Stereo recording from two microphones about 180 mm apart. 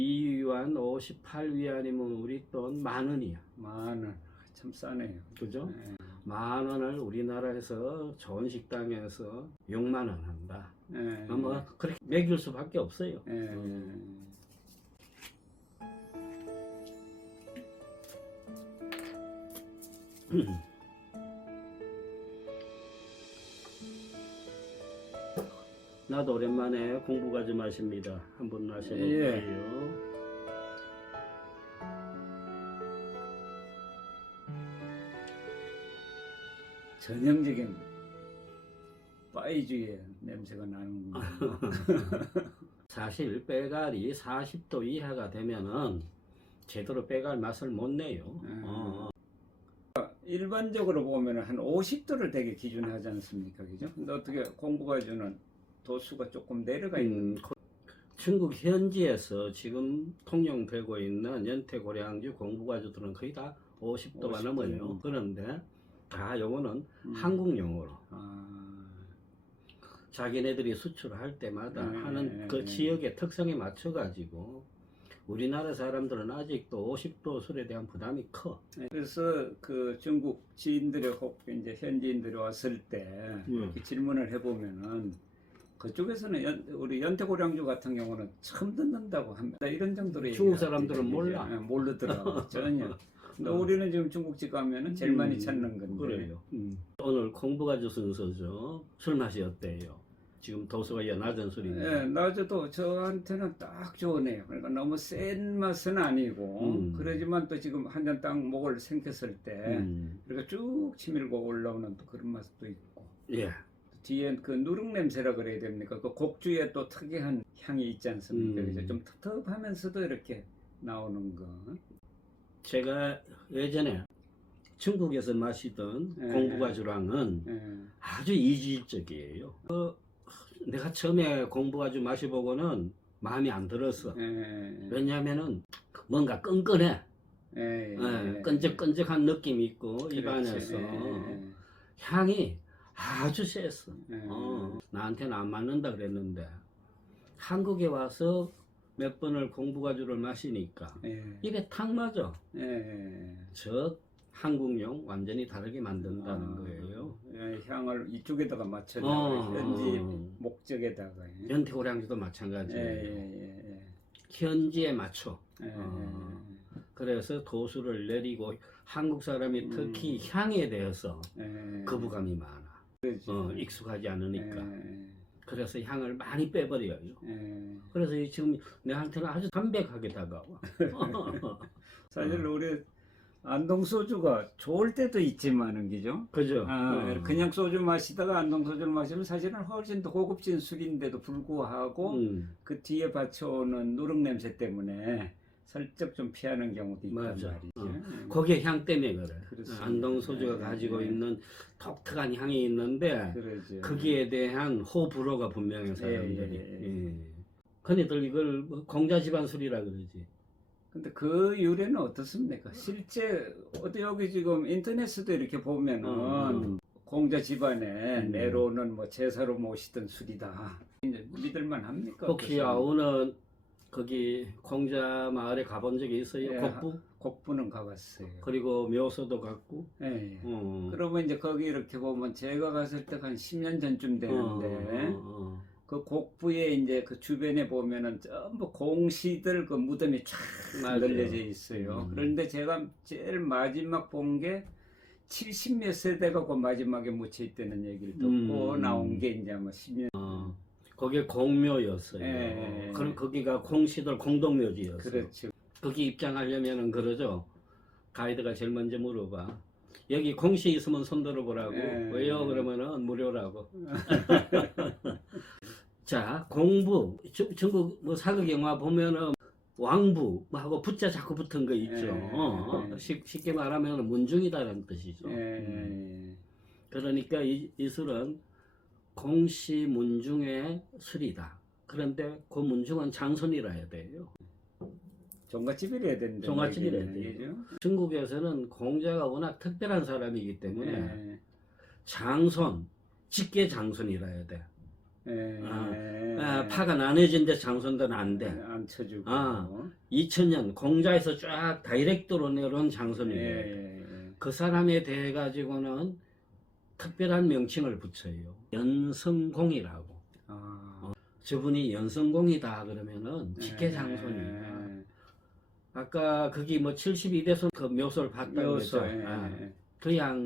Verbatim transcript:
이 위안 오십팔 위안이면 우리 돈 만 원이야. 만 원. 참 싸네요. 그죠? 네. 만 원을 우리나라에서 좋은 식당에서 육만 원 한다. 네. 뭐 그렇게 매길 수밖에 없어요. 네. 음. 나도 오랜만에 공부가 좀 하십니다. 한번 마셔볼게요. 예. 전형적인 빠이주의 냄새가 나는 사실 빼갈이 사십 도 이하가 되면은 제대로 빼갈 맛을 못 내요. 음. 어. 일반적으로 보면 한 오십 도를 되게 기준하지 않습니까? 그죠? 근데 어떻게 공부가 주는 도수가 조금 내려가 있는 음, 중국 현지에서 지금 통용되고 있는 연태고량주 공부가주들은 거의 다 오십 도가 넘어요. 그런데 다 요거는 음. 한국용으로 아. 자기네들이 수출할 때마다 네. 하는 그 지역의 특성에 맞춰 가지고 우리나라 사람들은 아직도 오십 도 술에 대한 부담이 커. 그래서 그 중국 지인들이 혹 이제 현지인들이 왔을 때 음. 이렇게 질문을 해보면은 그쪽에서는 연, 우리 연태고량주 같은 경우는 처음 듣는다고 합니다. 이런 정도로 중국 사람들은 몰라. 네, 모르더라고 전혀. 근데 어. 우리는 지금 중국집 가면은 제일 음, 많이 찾는 건데. 그래요. 음. 오늘 공부가주 순서죠. 술 맛이 어때요? 지금 도수가 낮은 술이네요. 네, 낮아도 저한테는 딱 좋으네요. 그러니까 너무 센 맛은 아니고 음. 그러지만 또 지금 한 잔 딱 목을 생겼을 때 음. 그러니까 쭉 치밀고 올라오는 또 그런 맛도 있고. 예. 뒤엔 그 누룩 냄새라 그래야 됩니까? 그 곡주에 또 특이한 향이 있지 않습니까? 음. 그래서 좀 텁텁하면서도 이렇게 나오는 거. 제가 예전에 중국에서 마시던 네. 공부가주랑은 네. 아주 이질적이에요. 그 내가 처음에 공부가주 마셔보고는 마음에 안 들었어. 네. 왜냐하면은 뭔가 끈끈해. 네. 네. 끈적끈적한 느낌이 있고 그렇지. 입안에서 네. 향이 아주 셌어. 네. 어, 나한테는 안 맞는다 그랬는데 한국에 와서 몇 번을 공부가주를 마시니까 네. 입에 탁 맞아. 네. 저 한국용 완전히 다르게 만든다는 아, 거예요. 네, 향을 이쪽에다가 맞춰서 어, 현지 어. 목적에다가. 연태고량주도 마찬가지예요. 네, 네, 네. 현지에 맞춰. 네. 어, 그래서 도수를 내리고 한국 사람이 음. 특히 향에 대해서 네. 거부감이 많아. 어, 익숙하지 않으니까. 네. 그래서 향을 많이 빼버려요. 네. 그래서 지금 내한테는 아주 담백하게 다가와. 사실 어. 우리 안동 소주가 좋을 때도 있지만은 그죠? 그죠. 아, 어. 그냥 소주 마시다가 안동 소주를 마시면 사실은 훨씬 더 고급진 술인데도 불구하고 음. 그 뒤에 받쳐오는 누룩 냄새 때문에 살짝 좀 피하는 경우도 있단 맞아. 말이죠. 어. 음. 거기에 향 때문에 그래. 그렇습니다. 안동 소주가 네. 가지고 네. 있는 독특한 향이 있는데 그러죠. 거기에 대한 호불호가 분명한 사람들이. 네. 예. 근데들 이걸 공자 집안 술이라 그러지. 근데 그 유래는 어떻습니까? 실제 어디 여기 지금 인터넷에도 이렇게 보면은 음. 공자 집안에 음. 내로는 뭐 제사로 모시던 술이다. 이제 믿을만 합니까? 혹시 아우는 거기 공자 마을에 가본 적이 있어요? 네, 곡부? 곡부는 가봤어요. 그리고 묘소도 갔고. 네. 어. 그러면 이제 거기 이렇게 보면 제가 갔을 때 한 십 년 전쯤 되는데. 어, 어, 어. 그 곡부에 이제 그 주변에 보면은 전부 공시들 그 무덤이 쫙 널려져 있어요. 음. 그런데 제가 제일 마지막 본 게 칠십 몇 세대가 그 마지막에 묻혀 있다는 얘기를 듣고 음. 나온 게 이제 아마 십 년. 어. 거기에 공묘였어요. 예. 그럼 거기가 공시들 공동묘지였어요. 그렇죠. 거기 입장하려면은 그러죠. 가이드가 제일 먼저 물어봐. 여기 공시 있으면 손 들어보라고. 예. 왜요? 그러면은 무료라고. 자, 공부. 저, 전국 뭐 사극 영화 보면은 왕부 하고 붙자 자꾸 붙은 거 있죠. 예. 어, 쉽, 쉽게 말하면 문중이다라는 뜻이죠. 예. 음. 그러니까 이, 이 술은 공시 문중의 술이다. 그런데 그 문중은 장손이라 해야 돼요. 종갓집이라 해야 되는데. 종갓집이라 해야 되죠. 중국에서는 공자가 워낙 특별한 사람이기 때문에 예. 장손, 직계 장손이라 해야 돼. 예. 아, 아, 파가 나눠진데 장손들은 안 돼. 안 쳐주고. 아, 이천 년 공자에서 쫙 다이렉트로 내려온 장손이에요. 예. 그 사람에 대해 가지고는 특별한 명칭을 붙여요. 연성공이라고. 아. 어, 저분이 연성공이다 그러면은 직계 장손이에요. 예. 아까 거기 뭐 칠십이 대손 그 묘소를 봤다고 했죠. 예. 아, 그 양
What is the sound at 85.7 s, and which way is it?
Speech, 15° right (ahead or behind).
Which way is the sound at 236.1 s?
15° right (ahead or behind).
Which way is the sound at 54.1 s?
15° right (ahead or behind).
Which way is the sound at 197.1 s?
10° left (ahead or behind).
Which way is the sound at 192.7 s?
15° right (ahead or behind).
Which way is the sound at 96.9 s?
10° left (ahead or behind).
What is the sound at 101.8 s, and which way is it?
Speech, 20° right (ahead or behind).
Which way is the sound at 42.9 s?
10° left (ahead or behind).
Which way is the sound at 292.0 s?
10° left (ahead or behind).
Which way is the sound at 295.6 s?
10° left (ahead or behind).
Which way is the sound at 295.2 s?
15° right (ahead or behind).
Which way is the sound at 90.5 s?
10° left (ahead or behind).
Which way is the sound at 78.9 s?
20° right (ahead or behind).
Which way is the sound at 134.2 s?
15° right (ahead or behind).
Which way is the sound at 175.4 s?
5° left (ahead or behind).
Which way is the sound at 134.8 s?
5° left (ahead or behind).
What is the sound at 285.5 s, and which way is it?
Speech, 20° right (ahead or behind).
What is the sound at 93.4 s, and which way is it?
Speech, 20° right (ahead or behind).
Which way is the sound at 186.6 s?
10° right (ahead or behind).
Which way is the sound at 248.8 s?
15° right (ahead or behind).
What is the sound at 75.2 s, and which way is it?
Speech, 10° left (ahead or behind).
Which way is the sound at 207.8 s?
5° left (ahead or behind).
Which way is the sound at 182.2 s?
20° right (ahead or behind).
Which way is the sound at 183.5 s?
20° right (ahead or behind).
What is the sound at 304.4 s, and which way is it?
Speech, 5° left (ahead or behind).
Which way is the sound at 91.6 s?
20° right (ahead or behind).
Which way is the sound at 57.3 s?
10° left (ahead or behind).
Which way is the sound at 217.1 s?
20° right (ahead or behind).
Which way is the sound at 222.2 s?
10° left (ahead or behind).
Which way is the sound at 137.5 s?
15° right (ahead or behind).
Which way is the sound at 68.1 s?
15° right (ahead or behind).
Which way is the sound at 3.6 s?
15° right (ahead or behind).